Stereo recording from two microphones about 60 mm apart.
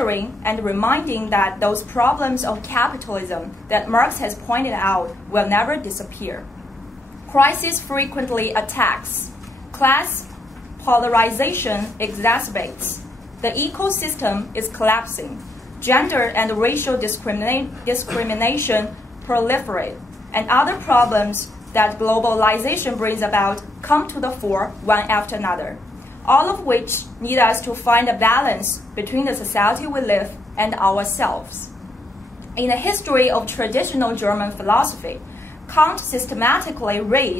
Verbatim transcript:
and reminding that those problems of capitalism that Marx has pointed out will never disappear. Crisis frequently attacks. Class polarization exacerbates. The ecosystem is collapsing. Gender and racial discrimina- discrimination proliferate, and other problems that globalization brings about come to the fore one after another, all of which need us to find a balance between the society we live and ourselves. In the history of traditional German philosophy, Kant systematically raised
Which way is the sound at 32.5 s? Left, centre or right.
Left.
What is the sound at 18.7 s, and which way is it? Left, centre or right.
A woman's voice, left.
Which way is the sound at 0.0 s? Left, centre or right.
Left.